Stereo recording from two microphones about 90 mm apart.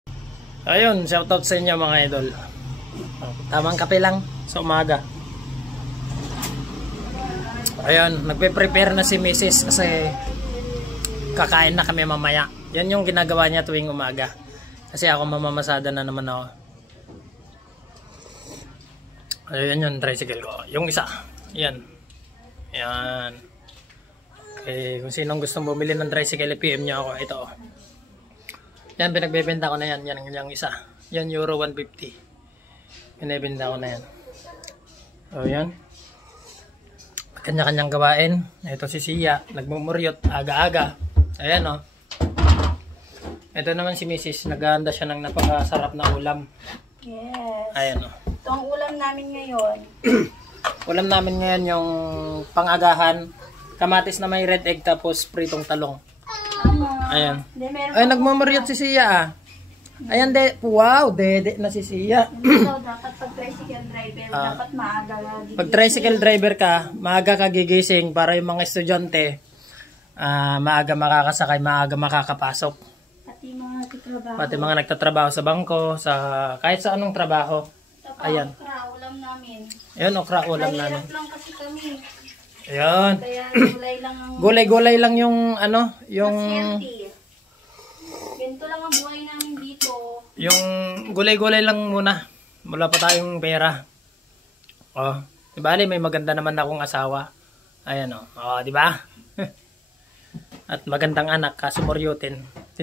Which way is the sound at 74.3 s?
30° right (ahead or behind).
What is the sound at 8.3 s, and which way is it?
Speech, 30° right (ahead or behind).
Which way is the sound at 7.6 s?
30° right (ahead or behind).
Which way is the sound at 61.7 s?
25° right (ahead or behind).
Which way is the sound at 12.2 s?
25° right (ahead or behind).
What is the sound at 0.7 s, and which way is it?
Speech, 40° right (ahead or behind).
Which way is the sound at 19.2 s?
30° right (ahead or behind).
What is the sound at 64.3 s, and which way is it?
Speech, 35° right (ahead or behind).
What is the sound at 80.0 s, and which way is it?
Speech, 30° right (ahead or behind).